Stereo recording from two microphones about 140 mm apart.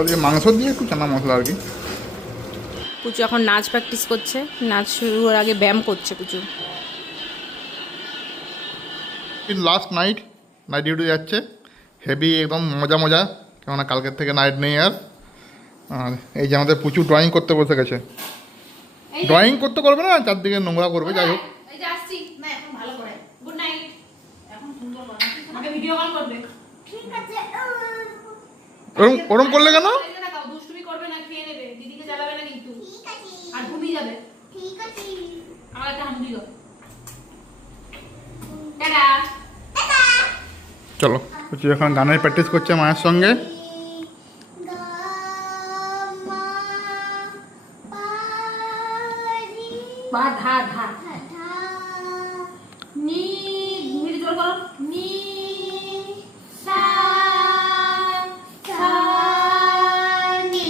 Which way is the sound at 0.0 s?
5° left (ahead or behind).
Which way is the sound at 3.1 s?
10° left (ahead or behind).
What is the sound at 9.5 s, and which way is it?
A man's voice, centre (ahead or behind).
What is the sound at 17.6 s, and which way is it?
Speech, 15° left (ahead or behind).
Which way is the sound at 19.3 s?
10° left (ahead or behind).